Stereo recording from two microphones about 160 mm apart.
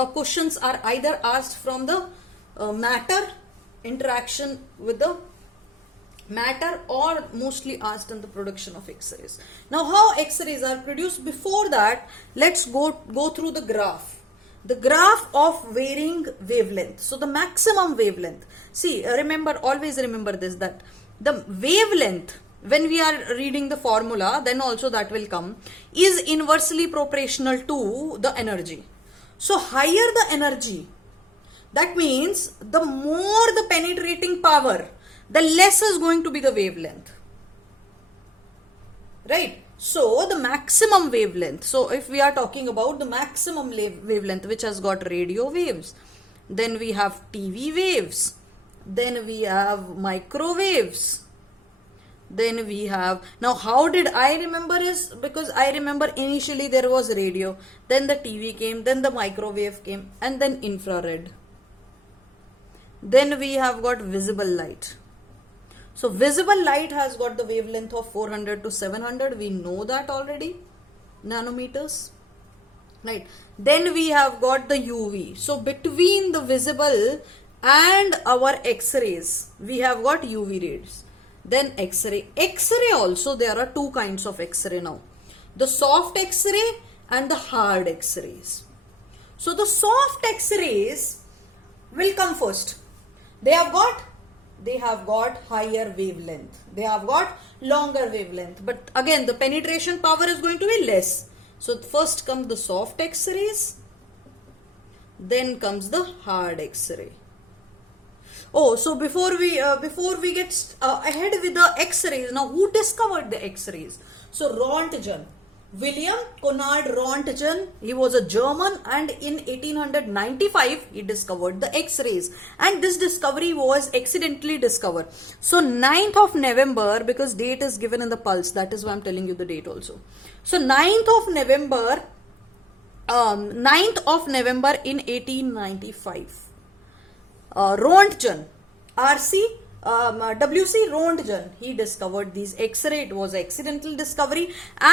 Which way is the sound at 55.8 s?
5° left (ahead or behind).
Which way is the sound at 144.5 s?
Centre (ahead or behind).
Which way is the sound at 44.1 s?
10° right (ahead or behind).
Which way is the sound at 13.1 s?
55° left (ahead or behind).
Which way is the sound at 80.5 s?
35° left (ahead or behind).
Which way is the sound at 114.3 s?
35° right (ahead or behind).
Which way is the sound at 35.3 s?
Centre (ahead or behind).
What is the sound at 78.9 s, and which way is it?
A woman's voice, 15° right (ahead or behind).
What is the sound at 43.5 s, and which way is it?
A woman's voice, 30° right (ahead or behind).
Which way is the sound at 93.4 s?
25° right (ahead or behind).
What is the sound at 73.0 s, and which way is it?
A woman's voice, 25° left (ahead or behind).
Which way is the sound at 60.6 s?
35° left (ahead or behind).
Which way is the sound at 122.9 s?
10° right (ahead or behind).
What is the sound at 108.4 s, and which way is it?
Speech, 35° left (ahead or behind).